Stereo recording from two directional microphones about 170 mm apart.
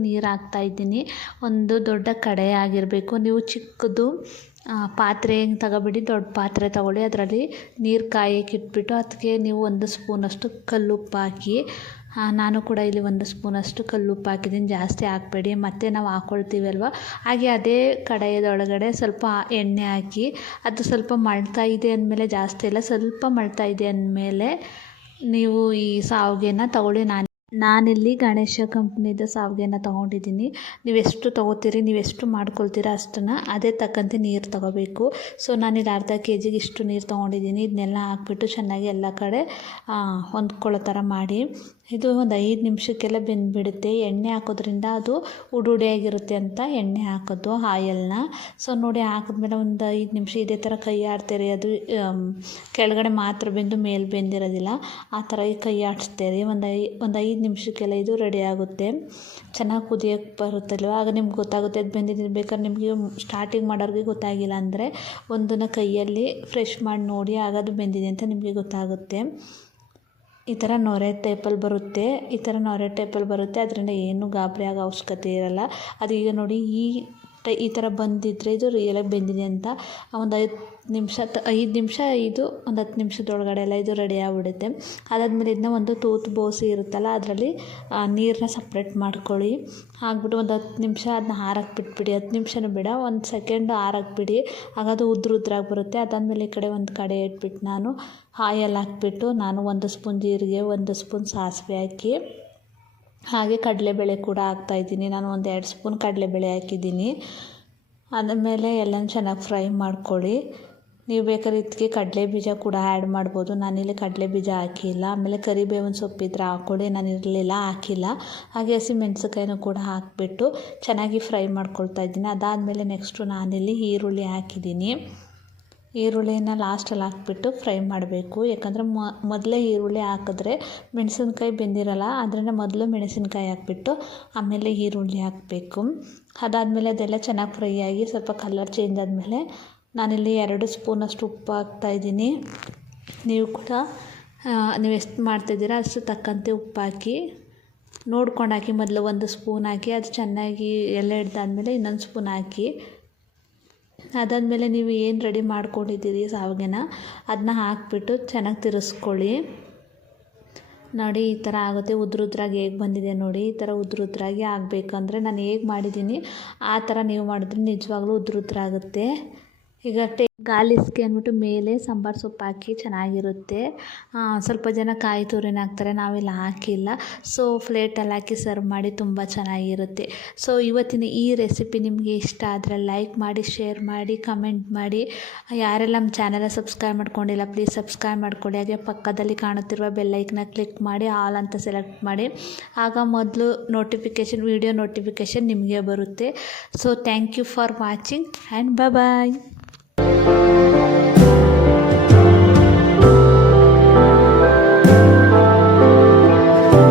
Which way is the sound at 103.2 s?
30° left (ahead or behind).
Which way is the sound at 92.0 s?
30° left (ahead or behind).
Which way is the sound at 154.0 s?
35° left (ahead or behind).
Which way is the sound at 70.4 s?
35° left (ahead or behind).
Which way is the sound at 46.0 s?
35° left (ahead or behind).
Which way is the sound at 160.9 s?
35° left (ahead or behind).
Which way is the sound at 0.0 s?
60° left (ahead or behind).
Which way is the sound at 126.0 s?
30° left (ahead or behind).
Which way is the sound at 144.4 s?
45° left (ahead or behind).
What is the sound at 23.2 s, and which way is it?
A woman's voice, 50° left (ahead or behind).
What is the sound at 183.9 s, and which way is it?
A woman's voice, 50° left (ahead or behind).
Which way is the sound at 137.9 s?
30° left (ahead or behind).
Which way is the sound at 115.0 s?
30° left (ahead or behind).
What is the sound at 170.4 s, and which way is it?
A woman's voice, 65° left (ahead or behind).